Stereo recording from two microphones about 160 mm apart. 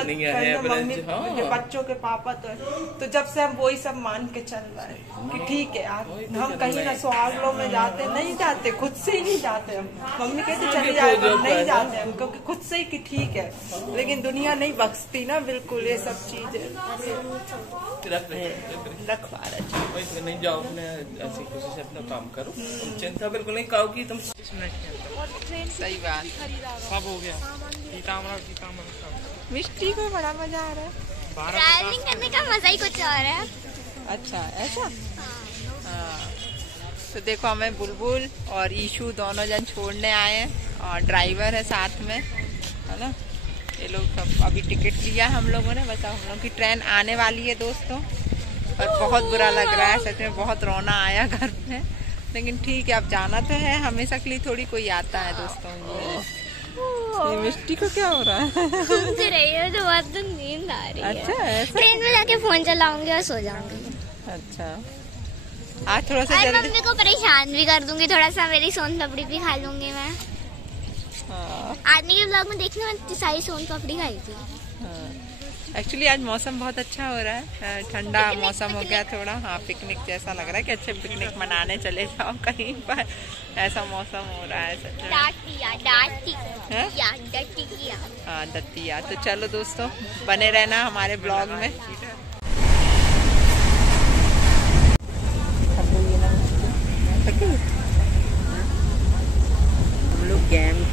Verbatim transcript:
नहीं है हाँ। जो बच्चों के पापा तो तो जब से हम वही सब मान के चल रहे हैं कि ठीक है आप हम कहीं ना सवालों में जाते नहीं जाते, खुद से ही नहीं जाते हम। मम्मी कहती चले जाए नहीं जाते हम क्योंकि खुद से ही कि ठीक है, लेकिन दुनिया नहीं बख्शती ना बिल्कुल ये सब चीजें। रखवा रहे नहीं जाओ अपने ऐसी कोशिश अपना काम करो, चिंता बिल्कुल नहीं करो कि तुम सही बात सब हो गया। मिस्ट्री को बड़ा मजा आ रहा है, ट्रैवलिंग करने का मजा ही कुछ और है। अच्छा ऐसा हाँ। तो देखो हमें बुलबुल और ईशू दोनों जन छोड़ने आए हैं और ड्राइवर है साथ में, है ना। ये लोग सब अभी टिकट लिया हम लोगों ने, बताओ हम लोग की ट्रेन आने वाली है दोस्तों। पर बहुत बुरा लग रहा है सच में, बहुत रोना आया घर में, लेकिन ठीक है अब जाना तो है, हमेशा के लिए थोड़ी कोई आता है दोस्तों। ये मिस्टी को क्या हो रहा है? घूम रही है तो बहुत तो नींद आ रही है। अच्छा ऐसा? ट्रेन में जाके फोन चलाऊंगी और सो जाऊंगी। अच्छा आज थोड़ा सा जल्दी मम्मी को परेशान भी कर दूंगी, थोड़ा सा मेरी सोन पापड़ी भी खा लूंगी मैं। हाँ। आज के ब्लॉग में देखने में सारी सोन पापड़ी खाई थी। एक्चुअली आज मौसम बहुत अच्छा हो रहा है, ठंडा मौसम हो गया थोड़ा। हाँ पिकनिक जैसा लग रहा है कि अच्छे पिकनिक मनाने चले जाओ कहीं पर, ऐसा मौसम हो रहा है सच में। हाँ दतिया। तो चलो दोस्तों बने रहना हमारे ब्लॉग में। हम लोग गेम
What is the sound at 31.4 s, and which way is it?
Speech, 20° left (ahead or behind).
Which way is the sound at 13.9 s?
5° right (ahead or behind).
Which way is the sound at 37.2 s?
Centre (ahead or behind).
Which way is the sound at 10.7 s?
Centre (ahead or behind).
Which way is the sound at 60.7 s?
Centre (ahead or behind).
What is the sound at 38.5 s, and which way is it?
Speech, 10° right (ahead or behind).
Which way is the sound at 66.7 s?
35° left (ahead or behind).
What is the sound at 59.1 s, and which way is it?
A woman's voice, 25° left (ahead or behind).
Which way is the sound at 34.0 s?
30° right (ahead or behind).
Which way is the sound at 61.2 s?
15° right (ahead or behind).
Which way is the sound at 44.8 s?
Centre (ahead or behind).